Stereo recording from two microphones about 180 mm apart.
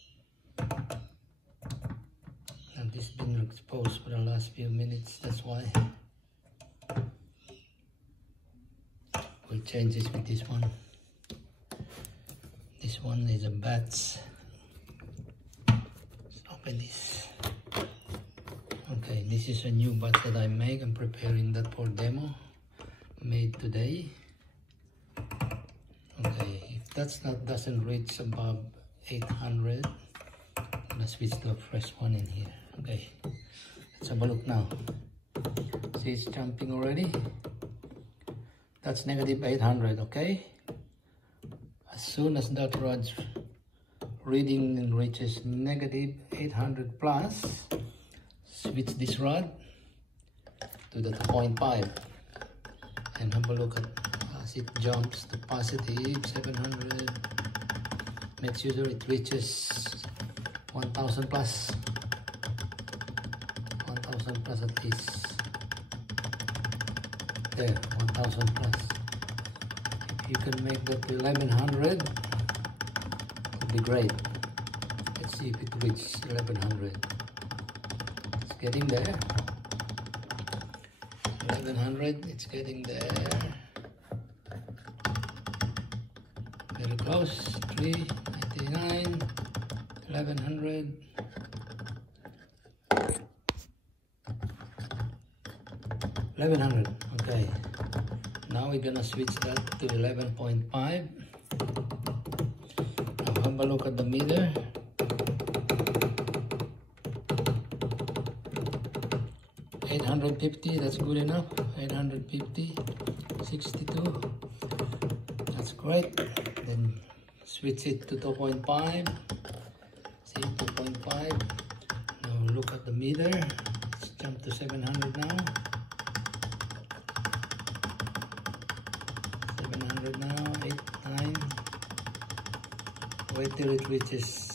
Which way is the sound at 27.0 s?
35° right (ahead or behind).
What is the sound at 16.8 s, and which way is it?
Speech, 35° right (ahead or behind).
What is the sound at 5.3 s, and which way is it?
Speech, 35° right (ahead or behind).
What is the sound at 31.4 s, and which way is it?
Speech, 35° right (ahead or behind).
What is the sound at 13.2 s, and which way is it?
A man's voice, 35° right (ahead or behind).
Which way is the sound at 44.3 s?
5° right (ahead or behind).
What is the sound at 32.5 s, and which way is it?
A man's voice, 10° right (ahead or behind).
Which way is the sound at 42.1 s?
30° right (ahead or behind).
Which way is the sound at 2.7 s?
35° right (ahead or behind).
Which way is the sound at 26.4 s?
35° right (ahead or behind).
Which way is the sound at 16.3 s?
35° right (ahead or behind).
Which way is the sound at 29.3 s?
10° right (ahead or behind).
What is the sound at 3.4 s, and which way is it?
Speech, 35° right (ahead or behind).